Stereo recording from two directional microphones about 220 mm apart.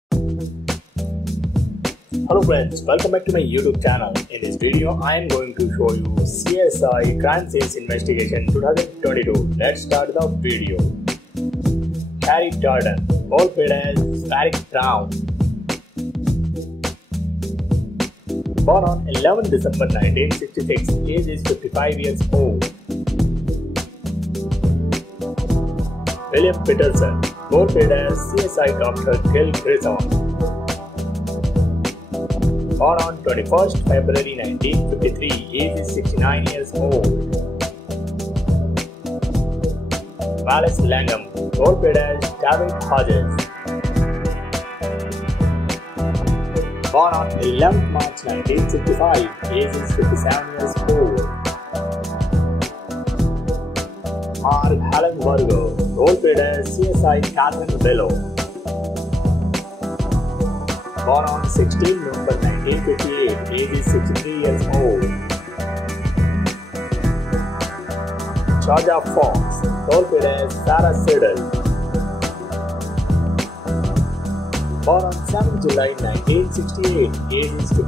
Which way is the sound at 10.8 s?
Centre (ahead or behind).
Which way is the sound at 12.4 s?
Centre (ahead or behind).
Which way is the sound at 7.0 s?
15° left (ahead or behind).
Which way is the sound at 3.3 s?
20° left (ahead or behind).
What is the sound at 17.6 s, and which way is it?
Music, centre (ahead or behind).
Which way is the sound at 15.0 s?
Centre (ahead or behind).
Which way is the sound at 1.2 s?
Centre (ahead or behind).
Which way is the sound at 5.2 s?
Centre (ahead or behind).